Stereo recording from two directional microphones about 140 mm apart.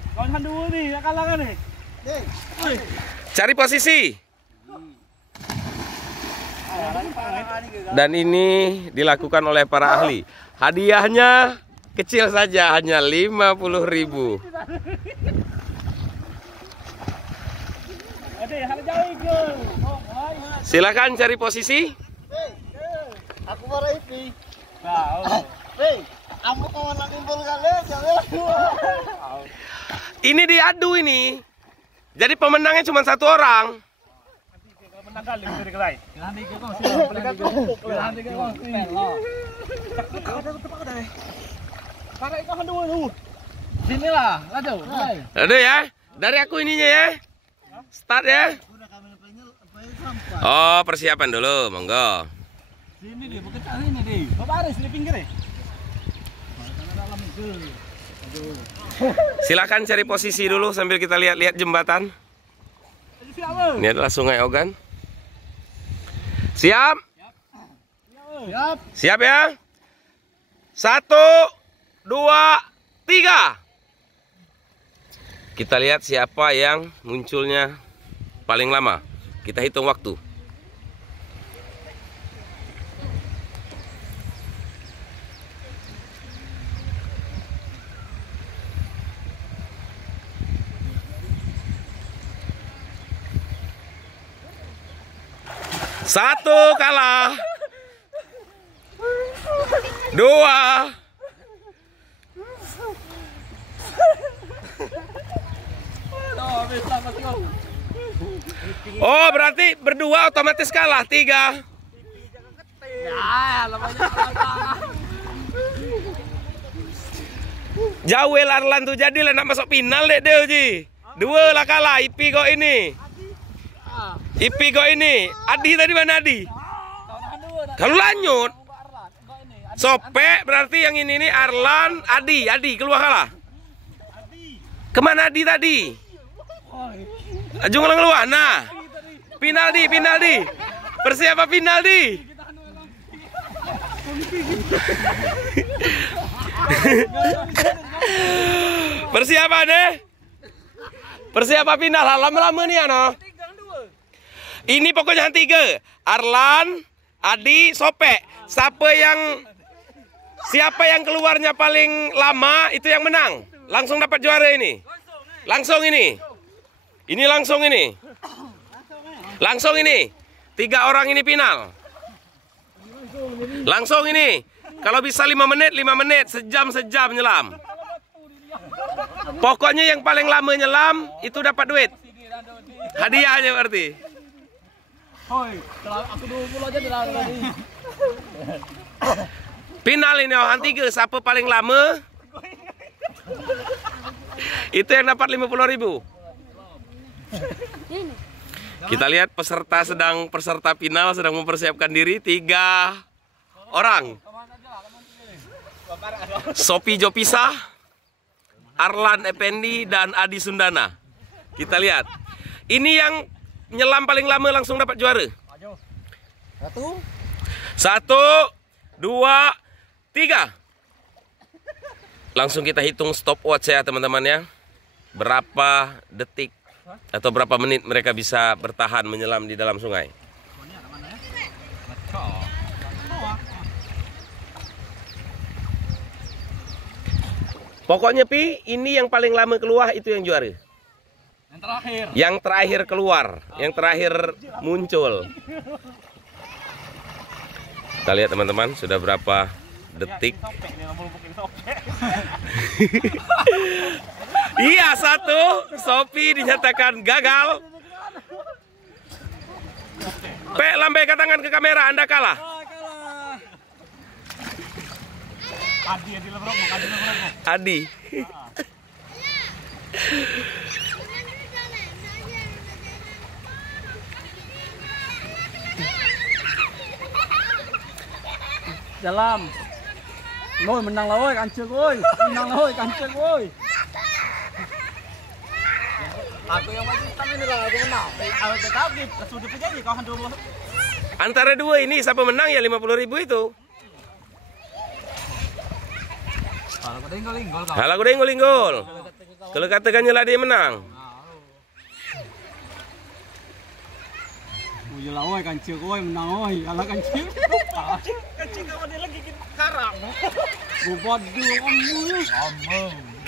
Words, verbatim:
Kawan dua nih, nak kalah kan nih. Cari posisi. Dan ini dilakukan oleh para ahli. Hadiahnya kecil saja, hanya lima puluh ribu. Silakan cari posisi. Aku marah itu. Ini diadu ini. Jadi pemenangnya cuma satu orang. Sinilah, ada ya. Dari aku ininya ya. Start ya. Oh, persiapan dulu, monggo. Sini dia, bukan sini dia. Baris di pinggir ya. Silakan cari posisi dulu sambil kita lihat-lihat jembatan. Ini adalah Sungai Ogan. Siap? Siap. Siap ya? Satu, dua, tiga. Kita lihat siapa yang munculnya paling lama. Kita hitung waktu. Satu kalah. Dua. Oh, berarti berdua otomatis kalah. Tiga. Jauh Arlan tuh jadilah nak masuk final deh deh Ji. Dua lah kalah. Ipi kok ini. Ipi kok ini. Adi tadi mana Adi? Kalau lanjut Sopek berarti yang ini nih Arlan, Adi, Adi keluar kalah. Kemana Adi tadi? Ajung keluar. Nah, final di, final di. Persiapan final di. Persiapan deh. Persiapan final lama-lama nih ano. Ini pokoknya tiga. Arlan, Adi, Sopek. Siapa yang Siapa yang keluarnya paling lama itu yang menang. Langsung dapat juara ini. Langsung ini. Ini langsung ini. Langsung ini. Tiga orang ini final. Langsung ini. Kalau bisa lima menit, lima menit, sejam, sejam nyelam. Pokoknya yang paling lama nyelam itu dapat duit. Hadiahnya berarti. Final ini orang tiga, siapa paling lama itu yang dapat lima puluh ribu. Kita lihat peserta sedang peserta final sedang mempersiapkan diri tiga orang. Sopi Jopisa, Arlan Effendi, dan Adi Sundana. Kita lihat. Ini yang nyelam paling lama langsung dapat juara. Satu, Satu dua, tiga. Langsung kita hitung stopwatch ya teman-teman ya. Berapa detik atau berapa menit mereka bisa bertahan menyelam di dalam sungai. Pokoknya Pi, ini yang paling lama keluar itu yang juara. Yang terakhir. Yang terakhir keluar, yang terakhir muncul. Kita lihat teman-teman, sudah berapa detik. Iya, satu, Sopi dinyatakan gagal. Pe, lambaikan tangan ke kamera, Anda kalah. Adi, Adi Lebroko, Adi Lebroko. Adi. Dalam. Ngôi menang lah oi, kancil oi. Menang lah oi, kancil oi. Aku yang masih hitam ini lah, aku menang. Aku tetap di sudah perjanji kawan dulu. Antara dua ini siapa menang ya lima puluh ribu itu. Kalau kau linggol-linggol kau. Kalau kau linggol-linggol. Kalau katakannya lah dia menang. Udah lah oi, kancil oi menang oi. Kalau kancil. Kancil kawan dia lagi karang. Bubad dulu kamu. Kamu.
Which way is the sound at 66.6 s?
10° left (ahead or behind).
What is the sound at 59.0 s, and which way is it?
Speech, 30° left (ahead or behind).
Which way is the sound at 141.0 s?
Centre (ahead or behind).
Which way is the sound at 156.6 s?
5° left (ahead or behind).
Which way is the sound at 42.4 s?
25° left (ahead or behind).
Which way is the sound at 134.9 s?
10° left (ahead or behind).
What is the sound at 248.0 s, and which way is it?
Speech, 5° right (ahead or behind).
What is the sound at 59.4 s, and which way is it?
Speech, 10° left (ahead or behind).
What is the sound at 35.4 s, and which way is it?
Speech, 45° left (ahead or behind).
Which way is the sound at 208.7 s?
5° right (ahead or behind).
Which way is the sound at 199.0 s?
5° right (ahead or behind).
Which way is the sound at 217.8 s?
10° right (ahead or behind).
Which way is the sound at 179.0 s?
Centre (ahead or behind).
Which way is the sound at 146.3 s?
5° right (ahead or behind).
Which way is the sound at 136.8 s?
45° left (ahead or behind).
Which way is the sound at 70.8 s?
5° left (ahead or behind).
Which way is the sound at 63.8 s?
10° right (ahead or behind).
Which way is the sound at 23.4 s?
40° left (ahead or behind).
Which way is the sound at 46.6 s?
5° left (ahead or behind).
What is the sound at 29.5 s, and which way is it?
Speech, centre (ahead or behind).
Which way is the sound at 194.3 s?
5° right (ahead or behind).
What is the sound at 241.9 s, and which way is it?
Speech, 15° right (ahead or behind).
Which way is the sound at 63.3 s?
10° left (ahead or behind).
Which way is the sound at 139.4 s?
10° left (ahead or behind).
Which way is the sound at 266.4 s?
10° right (ahead or behind).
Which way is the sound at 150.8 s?
10° right (ahead or behind).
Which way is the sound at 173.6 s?
5° right (ahead or behind).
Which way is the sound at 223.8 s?
5° right (ahead or behind).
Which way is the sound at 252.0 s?
5° right (ahead or behind).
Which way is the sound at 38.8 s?
25° left (ahead or behind).